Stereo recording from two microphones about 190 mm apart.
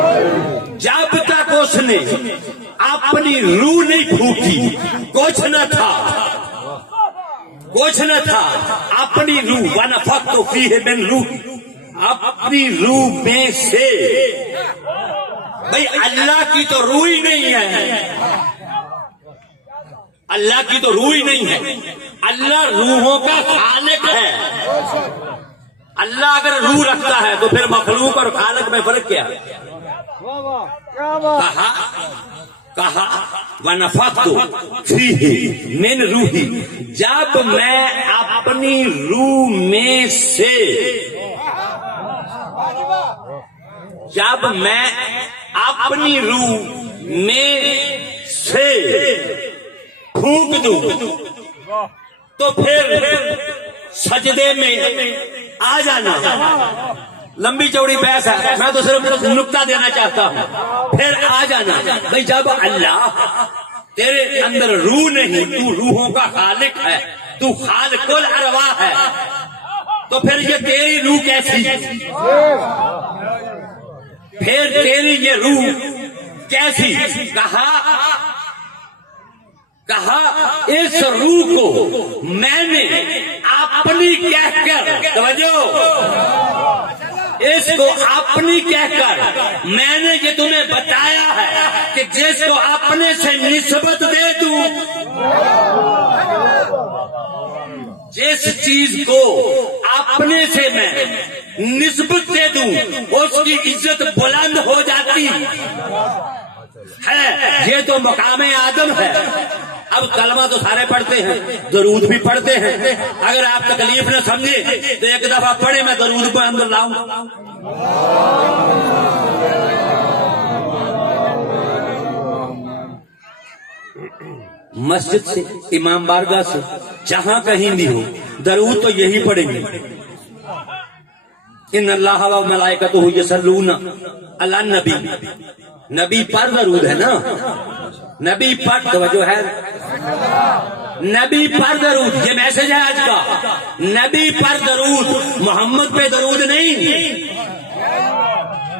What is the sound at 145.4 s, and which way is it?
A man's voice, 55° right (ahead or behind).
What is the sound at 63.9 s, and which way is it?
A man's voice, 55° right (ahead or behind).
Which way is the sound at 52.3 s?
35° left (ahead or behind).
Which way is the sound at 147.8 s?
55° left (ahead or behind).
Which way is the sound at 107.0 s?
55° right (ahead or behind).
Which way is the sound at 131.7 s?
55° right (ahead or behind).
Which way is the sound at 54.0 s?
30° left (ahead or behind).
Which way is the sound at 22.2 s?
35° right (ahead or behind).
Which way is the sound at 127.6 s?
55° right (ahead or behind).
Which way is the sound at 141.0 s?
55° right (ahead or behind).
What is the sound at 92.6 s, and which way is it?
A man's voice, 55° right (ahead or behind).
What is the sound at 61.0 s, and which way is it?
A man's voice, 50° right (ahead or behind).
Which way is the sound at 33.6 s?
60° right (ahead or behind).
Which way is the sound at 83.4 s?
50° right (ahead or behind).